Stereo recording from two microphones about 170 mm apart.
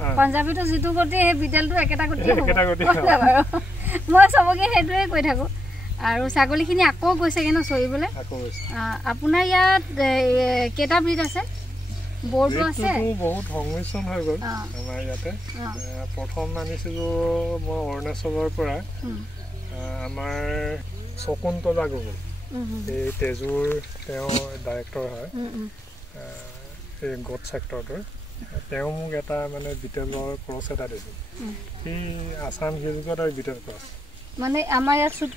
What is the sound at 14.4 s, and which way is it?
Speech, 20° right (ahead or behind).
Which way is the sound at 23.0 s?
10° left (ahead or behind).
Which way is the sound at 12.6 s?
5° right (ahead or behind).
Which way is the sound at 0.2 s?
10° right (ahead or behind).